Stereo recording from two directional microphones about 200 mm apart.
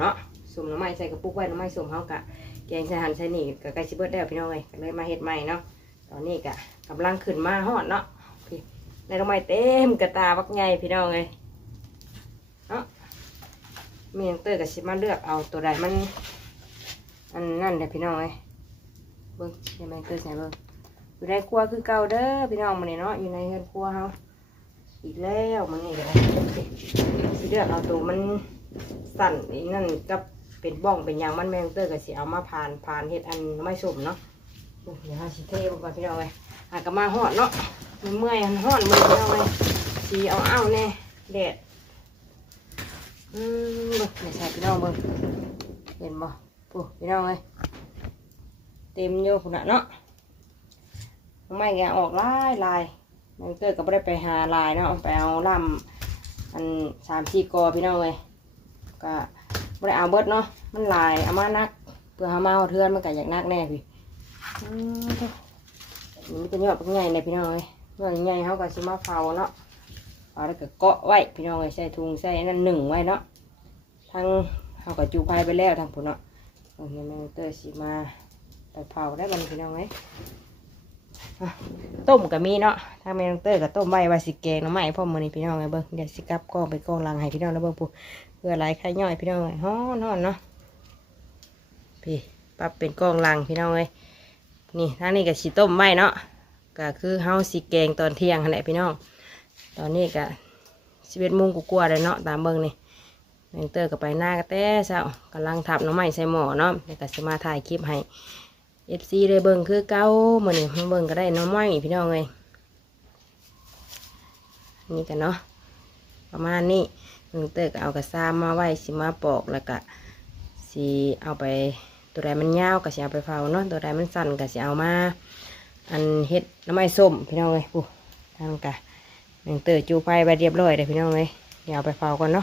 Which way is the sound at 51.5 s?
30° left (ahead or behind).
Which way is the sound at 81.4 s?
Centre (ahead or behind).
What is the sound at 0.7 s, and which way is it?
A woman's voice, 5° left (ahead or behind).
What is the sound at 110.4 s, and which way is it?
Speech, centre (ahead or behind).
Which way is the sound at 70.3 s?
25° left (ahead or behind).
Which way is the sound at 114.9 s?
Centre (ahead or behind).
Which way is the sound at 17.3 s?
5° left (ahead or behind).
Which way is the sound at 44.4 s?
Centre (ahead or behind).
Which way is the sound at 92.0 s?
Centre (ahead or behind).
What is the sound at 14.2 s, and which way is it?
Speech, centre (ahead or behind).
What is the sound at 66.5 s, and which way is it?
Speech, 15° left (ahead or behind).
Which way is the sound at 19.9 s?
10° left (ahead or behind).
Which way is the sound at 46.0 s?
15° left (ahead or behind).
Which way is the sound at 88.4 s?
Centre (ahead or behind).